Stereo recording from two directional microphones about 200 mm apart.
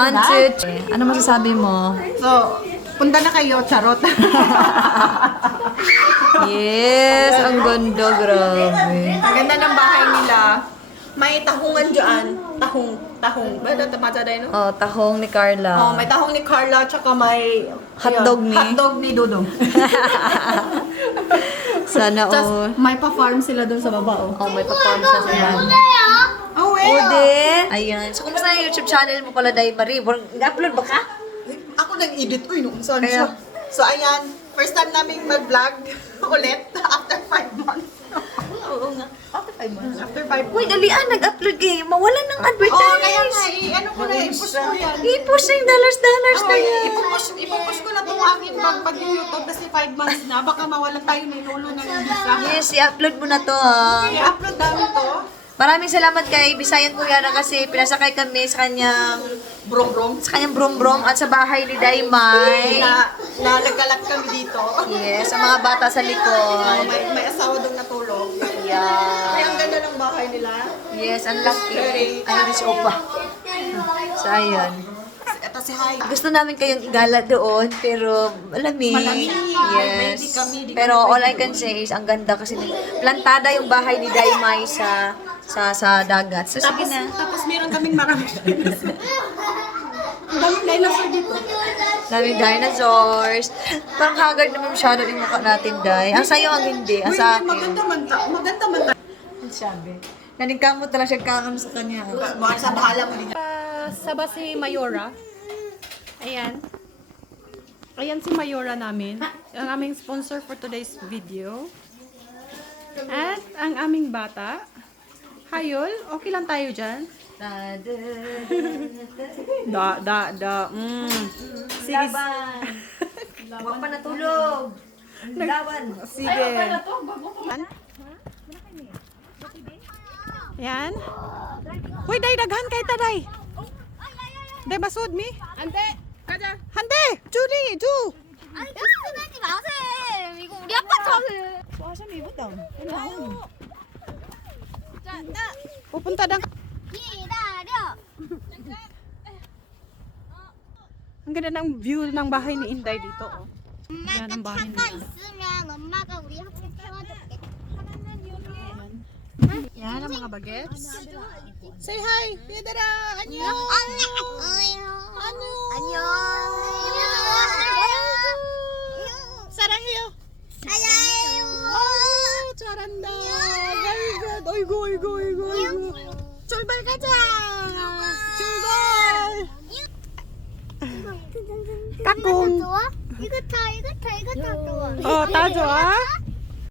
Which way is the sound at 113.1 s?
5° right (ahead or behind).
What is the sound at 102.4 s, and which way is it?
Speech, 20° left (ahead or behind).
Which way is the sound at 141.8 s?
35° right (ahead or behind).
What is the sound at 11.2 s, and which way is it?
A woman's voice, 55° left (ahead or behind).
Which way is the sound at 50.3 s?
20° left (ahead or behind).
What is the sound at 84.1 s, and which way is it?
A woman's voice, 15° left (ahead or behind).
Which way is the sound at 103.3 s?
5° right (ahead or behind).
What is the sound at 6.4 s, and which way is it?
A man's voice, centre (ahead or behind).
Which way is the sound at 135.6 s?
50° right (ahead or behind).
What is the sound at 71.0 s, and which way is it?
A woman's voice, 5° left (ahead or behind).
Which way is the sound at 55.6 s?
5° right (ahead or behind).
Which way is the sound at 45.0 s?
Centre (ahead or behind).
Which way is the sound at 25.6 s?
5° left (ahead or behind).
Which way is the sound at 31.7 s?
20° left (ahead or behind).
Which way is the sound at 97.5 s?
20° left (ahead or behind).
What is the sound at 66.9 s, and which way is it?
A woman's voice, 35° left (ahead or behind).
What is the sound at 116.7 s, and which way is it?
Speech, 5° right (ahead or behind).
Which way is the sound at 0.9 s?
10° left (ahead or behind).